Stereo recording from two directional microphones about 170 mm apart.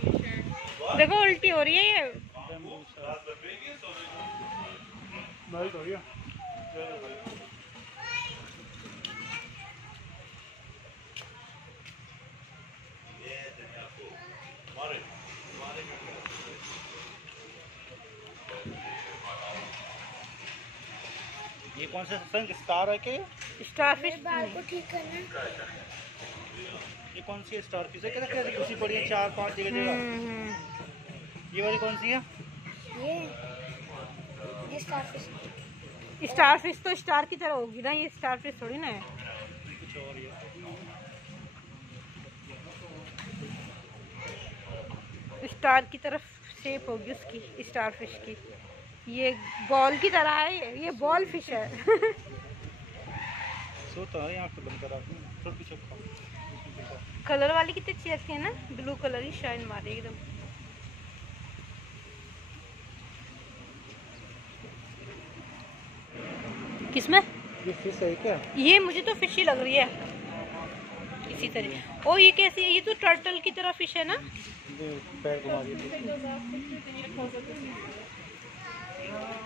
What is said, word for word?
देखो उल्टी हो रही है ये। ये कौन सा सत्संग स्टार है के? स्टार फिश बाल को ठीक करना। ये कौन सी स्टार फिश है? कैसे कैसे कुछ पड़ी है चार पांच जगह जगह। ये वाली कौन सी है? ये ये स्टार फिश। स्टार फिश तो स्टार की तरह होगी ना, ये स्टार फिश थोड़ी ना है। कुछ और ये स्टार की तरफ शेप होगी उसकी, स्टार फिश की। ये बॉल की तरह है, ये ये बॉल फिश है। सोता है, आंख बंद करा थोड़ा पीछे खाओ। कलर वाली कितनी अच्छी लगती है ना, ब्लू कलर की शाइन मारे एकदम। किसमें ये फिश है क्या? ये मुझे तो फिश ही लग रही है इसी तरह। ओ ये कैसी है? ये तो टर्टल की तरह फिश है ना। पैर घुमा दीजिए।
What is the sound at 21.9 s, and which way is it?
Speech, 30° right (ahead or behind).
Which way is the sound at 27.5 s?
45° right (ahead or behind).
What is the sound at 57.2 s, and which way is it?
Speech, centre (ahead or behind).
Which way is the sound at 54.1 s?
40° right (ahead or behind).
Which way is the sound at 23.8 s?
10° right (ahead or behind).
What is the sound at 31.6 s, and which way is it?
Speech, 45° right (ahead or behind).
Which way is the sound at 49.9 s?
15° right (ahead or behind).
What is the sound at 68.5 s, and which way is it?
A woman's voice, 5° right (ahead or behind).